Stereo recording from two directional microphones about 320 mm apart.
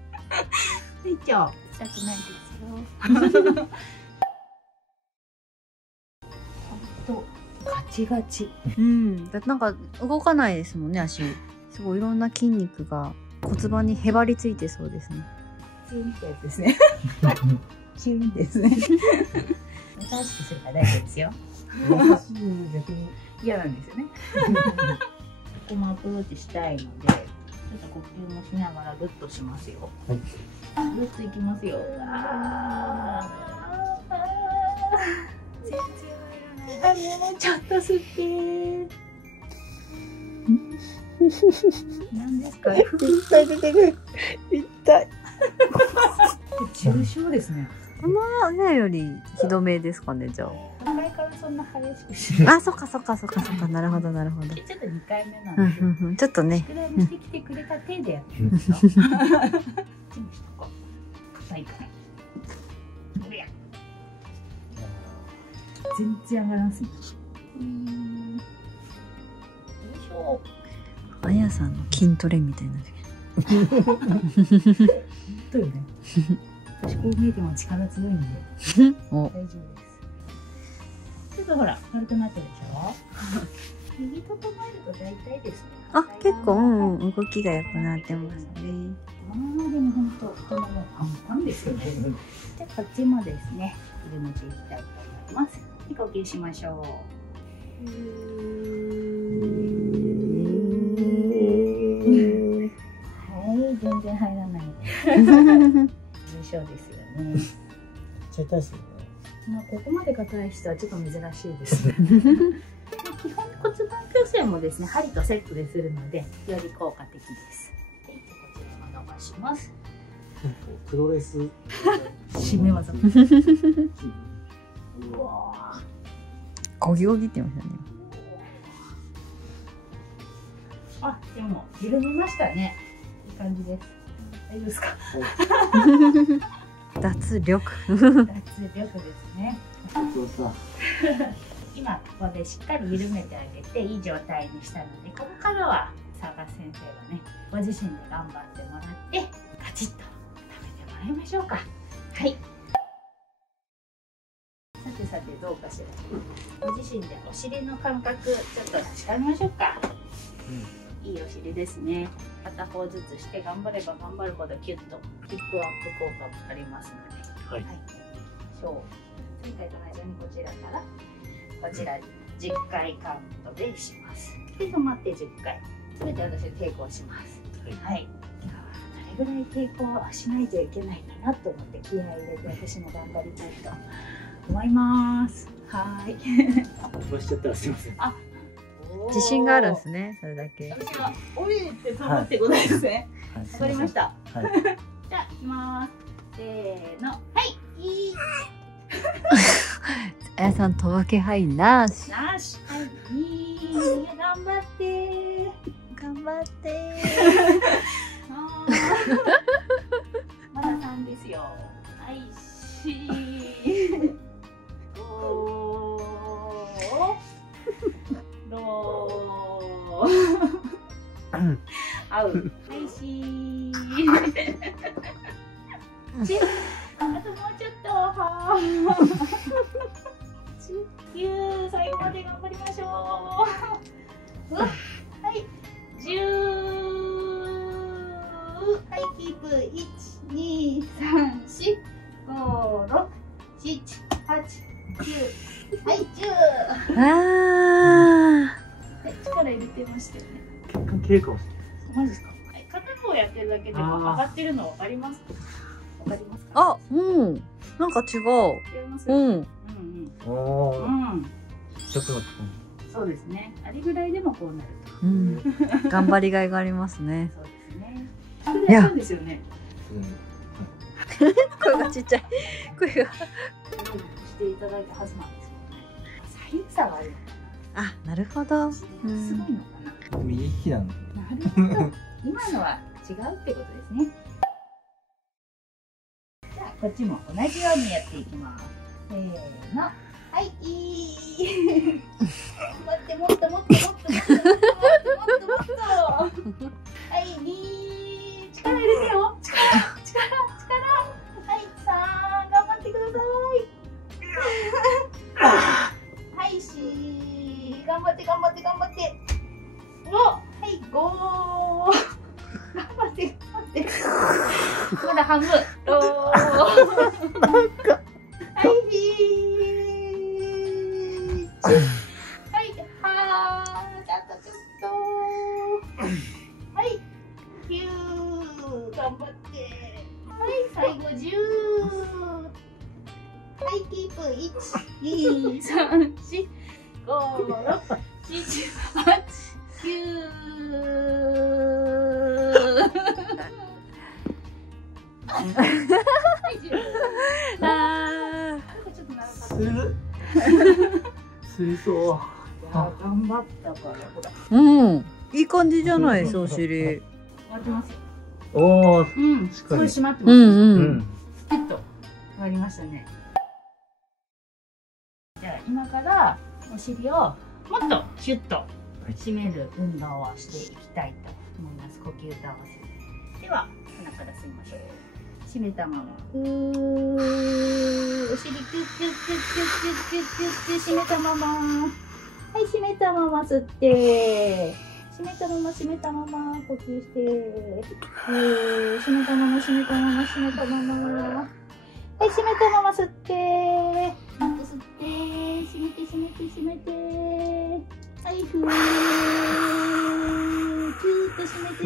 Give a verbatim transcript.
以上したくないですよ。ほんとガチガチ。うん。だってなんか動かないですもんね、足。すごいいろんな筋肉が骨盤にへばりついてそうですね。チュンってやつですね。チュンですね。楽しくするから大丈夫ですよ。逆に嫌なんですよね。ここもアプローチしたいので、ちょっと呼吸もしながらグッとしますよ。はい、グッといきますよ。ああ、全然入らない。もうちょっと吸って。何ですか。痛い痛い痛い痛い。重症ですね。今ねよりひどめですかね、じゃあ。前からそんな激しくしない。あ、そっかそっかそっかそっか、なるほどなるほど。ちょっとにかいめなんで。ちょっとね。宿題してきてくれた手でやってるんですよ。ここ。はい。全然上がらんすぎ。うん。よいしょ。あやさんの筋トレみたいな。本当よね。私こう見えても力強いんで大丈夫です。ちょっとほら軽くなったでしょ。右整えると大体ですね。あ、結構、うん、動きが良くなってますね。ああ、でも本当太ももパンパンですよね。じゃあこっちもですね緩めていきたいと思います。呼吸しましょう。はい、全然入らない。そうですよね。めっちゃ痛いですよね。まあここまで硬い人はちょっと珍しいですね。基本骨盤矯正もですね、針とセットでするのでより効果的です。で、こちらも伸ばします。プロレス締め技。うわー。ゴギゴギって言いましたね。あ、でも緩みましたね。いい感じです。大丈夫ですか。脱力。脱力ですね。今ここでしっかり緩めてあげていい状態にしたので、ここからは佐賀先生がね、ご自身で頑張ってもらってガチッと食べてもらいましょうか。はい。さてさてどうかしら。ご自身でお尻の感覚ちょっと確かめましょうか。うん、いいお尻ですね。片方ずつして頑張れば頑張るほどキュッとヒップアップ効果もありますので、はい、はい、前回と同じようにこちらからこちらじゅっかいカウントでします。で止まってじゅっかい、すべて私抵抗します。はい、はい、どれぐらい抵抗はしないといけないんだなと思って気合い入れて私も頑張りたいと思います。はい。飛ばしちゃったらすいません。あ、自信があるんですね、それだけ。私はおいって止まってございますね。わかりました。じゃあ行きます。せーの、はい。いい。あやさん飛ぶ気配なし。なし。はい。いい。頑張って。頑張って。まださんですよ。はい。し。 로. 아우. 하이시. 치.あともうちょっと。きゅう、最後まで頑張りましょう。はい。じゅう。はい、キープ。いち、に、さん、よん、ご、ろく、しち、はち、きゅう。はい、じゅう。ああ。力入れてましたよね。結果切れるかもしれない。マジですか。片方やってるだけでも上がってるのわかりますか。わかりますか。あ、うん。なんか違う。違いますよね。うん。うんうん。おお。うん。そうですね。あれぐらいでもこうなると。うん。頑張りがいがありますね。そうですね。いや。そうですよね。声がちっちゃい。声が。していただいたはずなんですよ。左右差がある。あ、なるほど。すごいのかな。右利きなの。なるほど。今のは違うってことですね。じゃあこっちも同じようにやっていきます。せーの、はい、いい。待って、もっともっともっともっともっともっともっと。はい、に、力入れてよ。力、力、力。はい、さん、頑張ってください。はい、し、頑張って頑張って頑張って。お、はい、ご。頑張って頑張って。まだ半分。おー。なんか。はい、ひー。はい、はー。あとちょっと。はい、きゅう。頑張って。はい、最後じゅう。はい、キープ。いち、に、さん、よん、ご、ろく、しち、はち、きゅう。ああ。する。すりそう。頑張ったからほら。うん。いい感じじゃないですお尻。割ってますよ。おお。うん。すごい締まってます。うんうん。ピッと割りましたね。じゃあ今からお尻をもっとシュッと締める運動をしていきたいと思います。呼吸と合わせて。では鼻から吸いましょう。締めたまま。うー。お尻キュッキュッキュッキュッキュッキュッキュッ締めたまま。はい、締めたまま吸って。締めたまま締めたまま呼吸して。うー。締めたまま締めたまま締めたまま。はい、締めたまま吸って。もっと吸って。締めて締めて締めて。はい、ふー。キューッと締めて。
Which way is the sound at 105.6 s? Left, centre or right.
Centre.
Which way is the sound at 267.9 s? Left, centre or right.
Centre.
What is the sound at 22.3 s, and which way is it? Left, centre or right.
Speech, centre.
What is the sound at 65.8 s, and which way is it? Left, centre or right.
Music, centre.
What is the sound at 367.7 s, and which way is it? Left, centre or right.
Speech, centre.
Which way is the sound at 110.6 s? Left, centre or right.
Centre.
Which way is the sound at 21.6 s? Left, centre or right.
Left.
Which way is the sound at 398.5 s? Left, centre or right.
Centre.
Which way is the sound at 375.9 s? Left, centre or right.
Centre.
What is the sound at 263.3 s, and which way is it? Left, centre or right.
Speech, centre.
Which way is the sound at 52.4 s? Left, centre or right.
Centre.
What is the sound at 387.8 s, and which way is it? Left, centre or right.
Speech, centre.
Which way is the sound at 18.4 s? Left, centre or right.
Centre.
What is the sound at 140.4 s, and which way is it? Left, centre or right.
Speech, left.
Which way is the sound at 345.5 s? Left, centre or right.
Centre.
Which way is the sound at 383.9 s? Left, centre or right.
Centre.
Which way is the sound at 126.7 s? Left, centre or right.
Centre.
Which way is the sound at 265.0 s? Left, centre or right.
Centre.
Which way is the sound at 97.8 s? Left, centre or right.
Centre.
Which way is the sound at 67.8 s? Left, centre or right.
Centre.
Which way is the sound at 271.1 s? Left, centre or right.
Centre.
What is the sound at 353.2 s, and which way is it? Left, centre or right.
Speech, centre.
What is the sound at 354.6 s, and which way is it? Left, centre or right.
Speech, centre.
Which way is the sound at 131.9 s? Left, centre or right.
Centre.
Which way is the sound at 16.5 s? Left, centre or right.
Centre.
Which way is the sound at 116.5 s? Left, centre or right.
Centre.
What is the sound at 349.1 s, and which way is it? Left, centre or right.
Chopping, centre.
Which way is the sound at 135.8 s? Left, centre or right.
Centre.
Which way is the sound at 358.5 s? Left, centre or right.
Centre.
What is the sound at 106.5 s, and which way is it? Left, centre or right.
Speech, centre.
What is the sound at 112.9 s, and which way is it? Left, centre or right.
Music, centre.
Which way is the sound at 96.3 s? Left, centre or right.
Centre.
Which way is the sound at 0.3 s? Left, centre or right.
Left.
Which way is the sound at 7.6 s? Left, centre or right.
Centre.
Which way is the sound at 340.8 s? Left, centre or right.
Centre.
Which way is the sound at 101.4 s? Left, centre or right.
Left.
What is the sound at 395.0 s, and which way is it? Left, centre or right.
Music, centre.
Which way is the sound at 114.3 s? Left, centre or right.
Centre.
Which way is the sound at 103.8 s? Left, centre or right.
Centre.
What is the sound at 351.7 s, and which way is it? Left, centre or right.
Speech, centre.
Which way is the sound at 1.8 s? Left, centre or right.
Centre.